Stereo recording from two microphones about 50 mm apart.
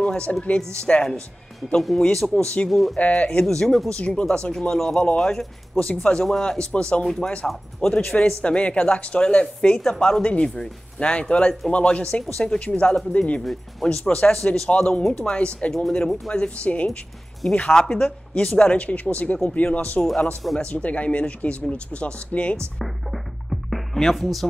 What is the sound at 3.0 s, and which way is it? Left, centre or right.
A man's voice, left.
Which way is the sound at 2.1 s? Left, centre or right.
Centre.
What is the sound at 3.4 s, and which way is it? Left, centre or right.
A man's voice, centre.